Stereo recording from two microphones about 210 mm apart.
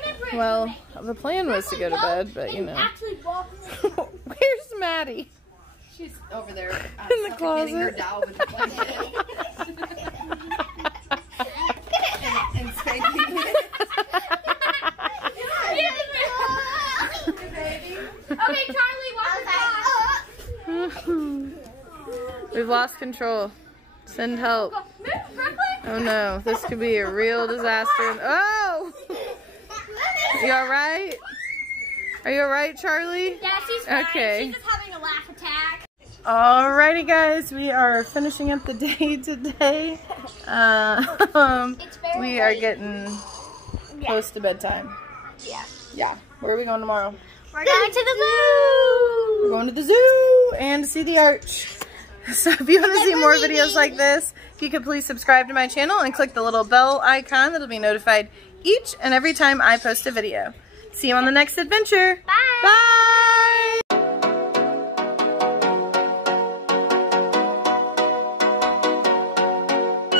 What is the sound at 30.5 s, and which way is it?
Speech, 5° right (ahead or behind).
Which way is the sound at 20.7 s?
5° right (ahead or behind).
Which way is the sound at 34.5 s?
20° right (ahead or behind).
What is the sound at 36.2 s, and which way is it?
A woman's voice, centre (ahead or behind).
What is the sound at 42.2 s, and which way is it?
Speech, 5° left (ahead or behind).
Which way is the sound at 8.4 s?
5° left (ahead or behind).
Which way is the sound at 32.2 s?
Centre (ahead or behind).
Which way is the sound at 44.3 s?
15° right (ahead or behind).